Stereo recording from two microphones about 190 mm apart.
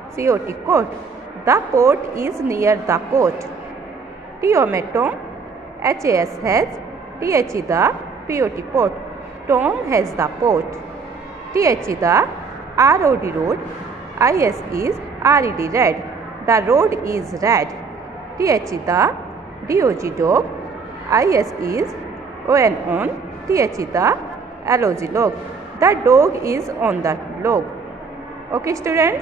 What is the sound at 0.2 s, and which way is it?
A woman's voice, 15° right (ahead or behind).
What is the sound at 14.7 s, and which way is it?
A woman's voice, 15° right (ahead or behind).